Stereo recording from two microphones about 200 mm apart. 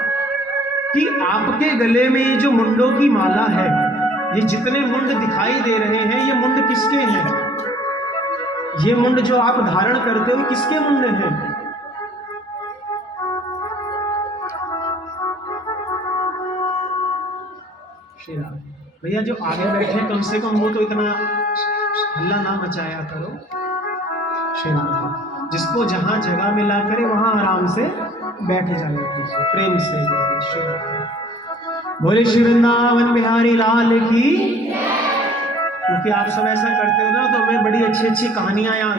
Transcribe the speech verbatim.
कि आपके गले में ये जो मुंडों की माला है, ये जितने मुंड दिखाई दे रहे हैं, ये मुंड किसके हैं? ये मुंड जो आप धारण करते हो किसके मुंड हैं? श्री राम। भैया जो आगे बैठे कम से कम वो तो इतना हल्ला ना मचाया करो। श्री राम। जिसको जहां जगह मिला करे वहां आराम से बैठ जाया कीजिए, प्रेम से। श्री राम। बोले श्री वृंदावन बिहारी लाल की। क्योंकि आप सब ऐसा करते हो ना, तो मैं बड़ी अच्छी अच्छी कहानियां याद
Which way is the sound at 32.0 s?
25° left (ahead or behind).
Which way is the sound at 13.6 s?
20° left (ahead or behind).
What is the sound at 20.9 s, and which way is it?
Speech, 45° left (ahead or behind).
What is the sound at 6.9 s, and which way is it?
A man's voice, 35° left (ahead or behind).